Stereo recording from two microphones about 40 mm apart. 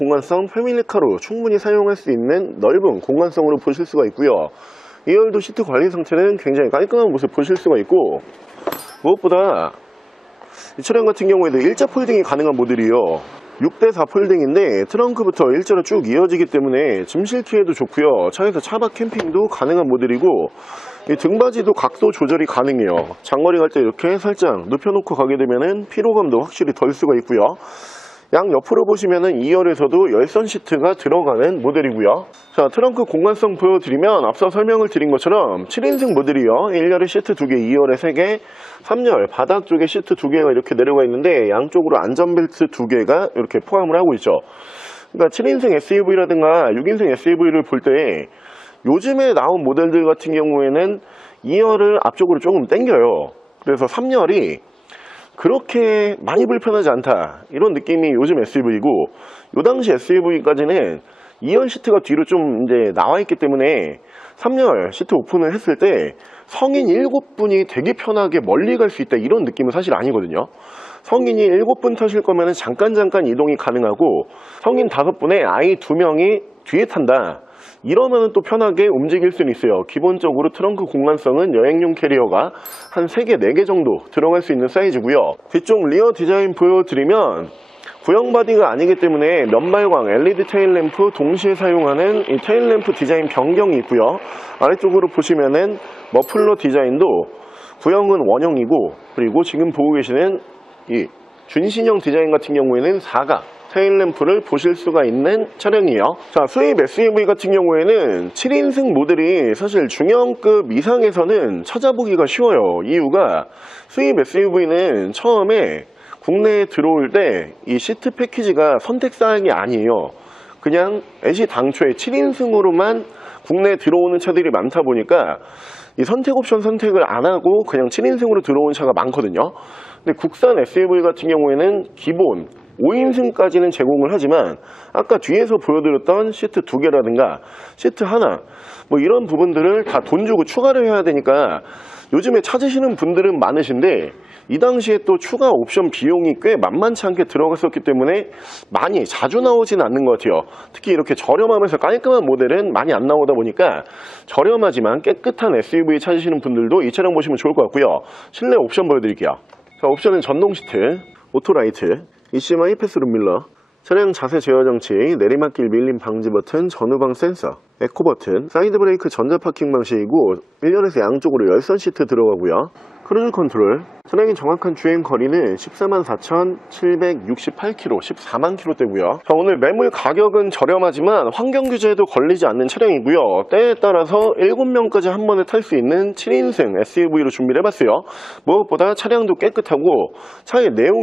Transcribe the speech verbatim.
공간성 패밀리카로 충분히 사용할 수 있는 넓은 공간성으로 보실 수가 있고요. 이 열도 시트 관리 상태는 굉장히 깔끔한 모습 보실 수가 있고, 무엇보다 이 차량 같은 경우에도 일자 폴딩이 가능한 모델이요, 육 대 사 폴딩인데 트렁크부터 일자로 쭉 이어지기 때문에 짐 실기에도 좋고요, 차에서 차박 캠핑도 가능한 모델이고, 이 등받이도 각도 조절이 가능해요. 장거리 갈 때 이렇게 살짝 눕혀놓고 가게 되면은 피로감도 확실히 덜 수가 있고요. 양 옆으로 보시면은 이 열에서도 열선 시트가 들어가는 모델이고요. 자, 트렁크 공간성 보여드리면 앞서 설명을 드린 것처럼 칠 인승 모델이요, 일 열에 시트 두 개, 이 열에 세 개, 삼 열 바닥 쪽에 시트 두 개가 이렇게 내려가 있는데 양쪽으로 안전벨트 두 개가 이렇게 포함을 하고 있죠. 그러니까 칠 인승 에스유브이라든가 육 인승 에스유브이를 볼 때 요즘에 나온 모델들 같은 경우에는 이 열을 앞쪽으로 조금 당겨요. 그래서 삼 열이 그렇게 많이 불편하지 않다, 이런 느낌이 요즘 에스유브이고, 요 당시 에스유브이까지는 이 열 시트가 뒤로 좀 이제 나와 있기 때문에 삼 열 시트 오픈을 했을 때 성인 일곱 분이 되게 편하게 멀리 갈 수 있다, 이런 느낌은 사실 아니거든요. 성인이 일곱 분 타실 거면 잠깐 잠깐 이동이 가능하고, 성인 다섯 분에 아이 두 명이 뒤에 탄다, 이러면 또 편하게 움직일 수는 있어요. 기본적으로 트렁크 공간성은 여행용 캐리어가 한 세 개, 네 개 정도 들어갈 수 있는 사이즈고요. 뒤쪽 리어 디자인 보여드리면 구형 바디가 아니기 때문에 면발광, 엘이디 테일램프 동시에 사용하는 이 테일램프 디자인 변경이 있고요. 아래쪽으로 보시면은 머플러 디자인도 구형은 원형이고, 그리고 지금 보고 계시는 이 준신형 디자인 같은 경우에는 사각 테일램프를 보실 수가 있는 차량이에요. 자, 수입 에스유브이 같은 경우에는 칠 인승 모델이 사실 중형급 이상에서는 찾아보기가 쉬워요. 이유가 수입 에스유브이는 처음에 국내에 들어올 때 이 시트 패키지가 선택사항이 아니에요. 그냥 애시 당초에 칠 인승으로만 국내에 들어오는 차들이 많다 보니까 이 선택 옵션 선택을 안 하고 그냥 칠 인승으로 들어온 차가 많거든요. 근데 국산 에스유브이 같은 경우에는 기본 오 인승까지는 제공을 하지만 아까 뒤에서 보여드렸던 시트 두 개라든가 시트 하나, 뭐 이런 부분들을 다 돈 주고 추가를 해야 되니까 요즘에 찾으시는 분들은 많으신데, 이 당시에 또 추가 옵션 비용이 꽤 만만치 않게 들어갔었기 때문에 많이 자주 나오지는 않는 것 같아요. 특히 이렇게 저렴하면서 깔끔한 모델은 많이 안 나오다 보니까 저렴하지만 깨끗한 에스유브이 찾으시는 분들도 이 차량 보시면 좋을 것 같고요. 실내 옵션 보여드릴게요. 자, 옵션은 전동 시트, 오토라이트, 이씨엠아이 패스룸 밀러, 차량 자세 제어 장치, 내리막길 밀림 방지 버튼, 전후방 센서, 에코 버튼, 사이드 브레이크 전자 파킹 방식이고 일 열에서 양쪽으로 열선 시트 들어가고요. 크루즈 컨트롤, 차량의 정확한 주행 거리는 십사만 사천칠백육십팔 킬로미터, 십사만 킬로미터대고요. 자, 오늘 매물 가격은 저렴하지만 환경 규제에도 걸리지 않는 차량이고요. 때에 따라서 일곱 명까지 한 번에 탈 수 있는 칠 인승 에스유브이로 준비를 해봤어요. 무엇보다 차량도 깨끗하고 차의 내용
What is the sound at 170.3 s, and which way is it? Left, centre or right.
Speech, centre.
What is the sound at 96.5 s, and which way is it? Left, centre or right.
A man's voice, centre.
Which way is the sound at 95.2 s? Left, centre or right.
Centre.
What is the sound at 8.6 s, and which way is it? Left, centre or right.
Speech, centre.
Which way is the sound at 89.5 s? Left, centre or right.
Centre.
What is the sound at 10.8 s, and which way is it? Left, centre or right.
Speech, centre.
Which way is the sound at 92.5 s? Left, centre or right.
Centre.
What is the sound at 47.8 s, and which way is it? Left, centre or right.
Speech, centre.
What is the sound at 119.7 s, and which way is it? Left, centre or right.
Speech, centre.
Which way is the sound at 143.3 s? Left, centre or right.
Right.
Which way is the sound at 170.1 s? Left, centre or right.
Centre.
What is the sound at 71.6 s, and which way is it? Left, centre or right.
A man's voice, centre.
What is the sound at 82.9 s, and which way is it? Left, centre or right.
A man's voice, centre.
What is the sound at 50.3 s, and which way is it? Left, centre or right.
Speech, centre.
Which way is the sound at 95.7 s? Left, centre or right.
Centre.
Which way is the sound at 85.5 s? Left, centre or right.
Centre.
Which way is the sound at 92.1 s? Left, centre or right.
Centre.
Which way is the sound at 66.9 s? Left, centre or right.
Centre.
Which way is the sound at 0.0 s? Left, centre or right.
Centre.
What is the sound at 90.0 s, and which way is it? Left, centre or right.
A man's voice, centre.